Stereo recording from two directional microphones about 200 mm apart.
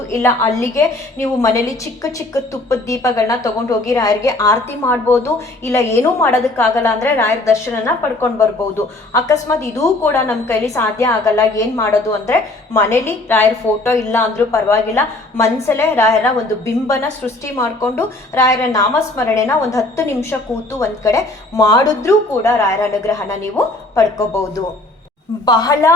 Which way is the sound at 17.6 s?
15° left (ahead or behind).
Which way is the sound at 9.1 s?
15° left (ahead or behind).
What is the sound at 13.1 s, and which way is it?
A woman's voice, 10° left (ahead or behind).